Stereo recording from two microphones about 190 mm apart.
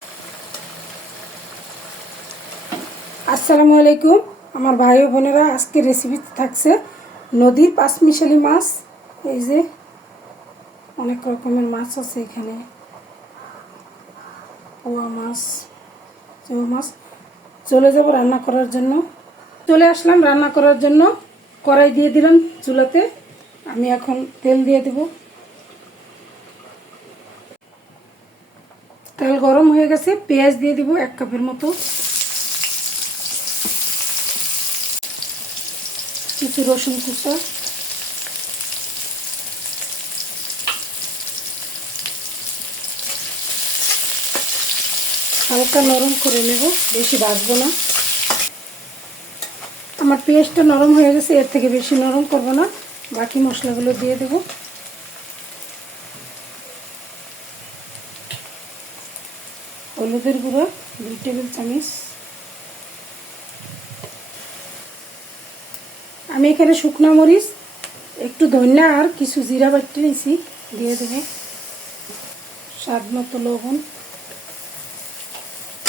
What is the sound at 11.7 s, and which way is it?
Speech, 50° left (ahead or behind).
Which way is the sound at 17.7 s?
45° left (ahead or behind).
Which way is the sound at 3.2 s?
45° left (ahead or behind).